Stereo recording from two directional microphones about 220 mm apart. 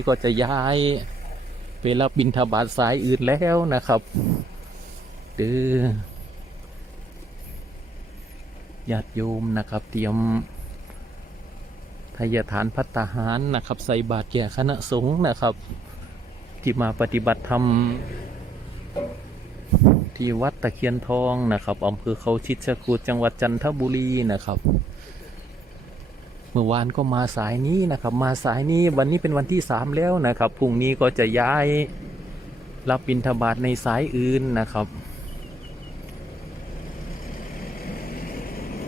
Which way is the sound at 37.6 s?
40° left (ahead or behind).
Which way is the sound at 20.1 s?
15° right (ahead or behind).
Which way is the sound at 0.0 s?
15° right (ahead or behind).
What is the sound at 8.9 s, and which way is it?
Speech, 10° right (ahead or behind).